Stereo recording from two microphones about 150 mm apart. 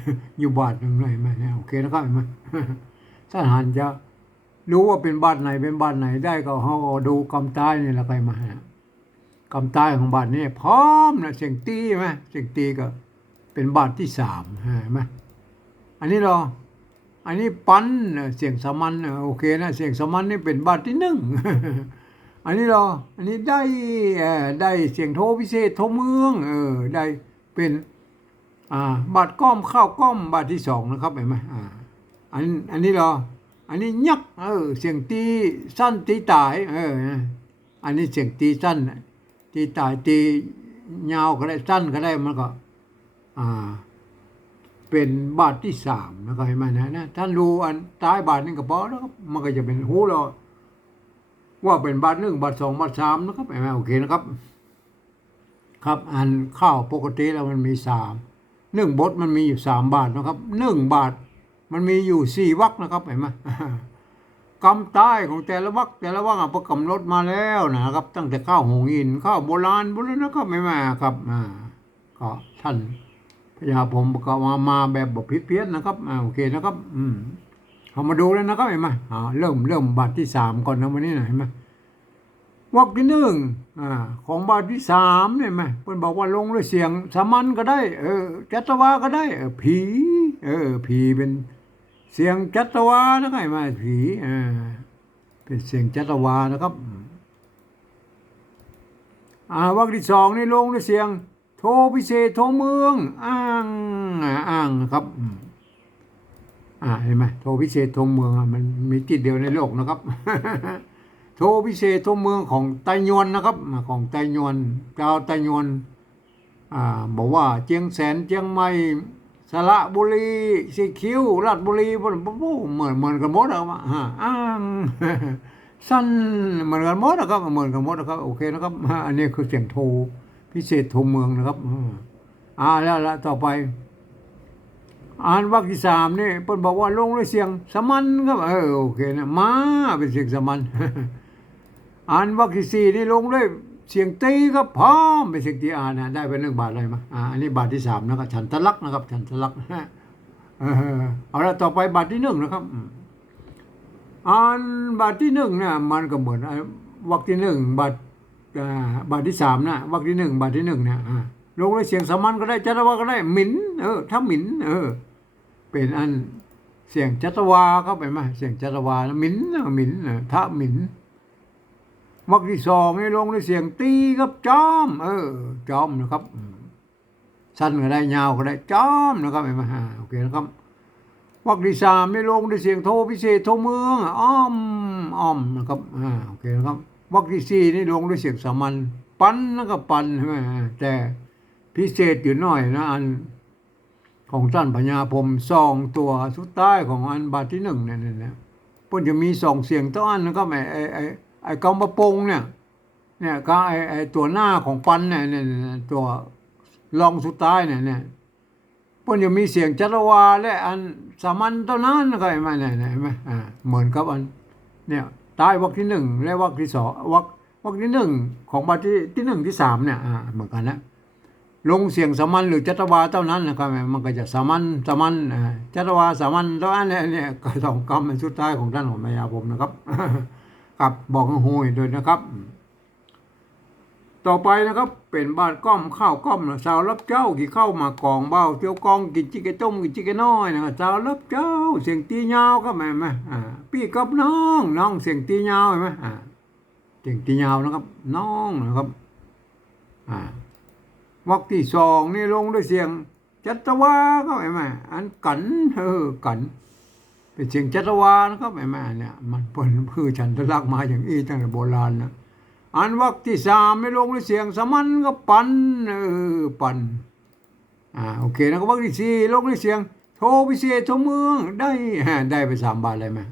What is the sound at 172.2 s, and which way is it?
A man's voice, 10° left (ahead or behind).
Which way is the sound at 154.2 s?
15° left (ahead or behind).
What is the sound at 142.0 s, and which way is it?
A man's voice, 5° left (ahead or behind).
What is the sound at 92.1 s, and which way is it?
Speech, 15° left (ahead or behind).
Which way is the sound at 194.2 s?
5° left (ahead or behind).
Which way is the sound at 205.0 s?
5° right (ahead or behind).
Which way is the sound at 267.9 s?
Centre (ahead or behind).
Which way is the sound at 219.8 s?
Centre (ahead or behind).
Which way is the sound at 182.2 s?
5° left (ahead or behind).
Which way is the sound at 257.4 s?
5° left (ahead or behind).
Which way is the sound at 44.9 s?
10° right (ahead or behind).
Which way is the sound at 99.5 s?
10° left (ahead or behind).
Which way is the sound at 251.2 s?
10° left (ahead or behind).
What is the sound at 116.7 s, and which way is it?
A man's voice, 5° right (ahead or behind).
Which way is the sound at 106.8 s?
10° left (ahead or behind).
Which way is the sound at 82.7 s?
15° left (ahead or behind).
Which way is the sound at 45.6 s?
10° right (ahead or behind).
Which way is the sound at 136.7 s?
10° left (ahead or behind).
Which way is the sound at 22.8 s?
25° right (ahead or behind).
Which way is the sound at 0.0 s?
Centre (ahead or behind).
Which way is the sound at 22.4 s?
15° right (ahead or behind).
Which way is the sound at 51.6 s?
10° left (ahead or behind).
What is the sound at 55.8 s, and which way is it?
Speech, 5° right (ahead or behind).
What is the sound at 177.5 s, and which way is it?
Speech, centre (ahead or behind).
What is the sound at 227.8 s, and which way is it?
A man's voice, centre (ahead or behind).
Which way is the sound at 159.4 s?
10° left (ahead or behind).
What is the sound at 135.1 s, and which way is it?
A man's voice, 10° left (ahead or behind).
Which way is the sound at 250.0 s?
5° left (ahead or behind).